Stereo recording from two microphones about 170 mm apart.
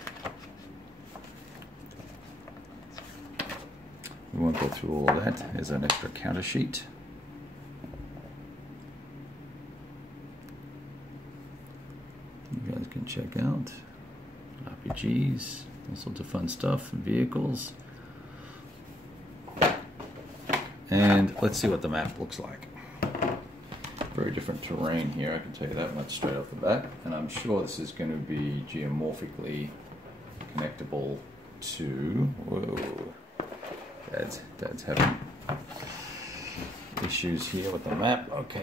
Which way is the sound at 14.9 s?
5° right (ahead or behind).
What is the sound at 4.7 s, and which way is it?
Speech, 20° right (ahead or behind).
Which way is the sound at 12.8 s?
15° right (ahead or behind).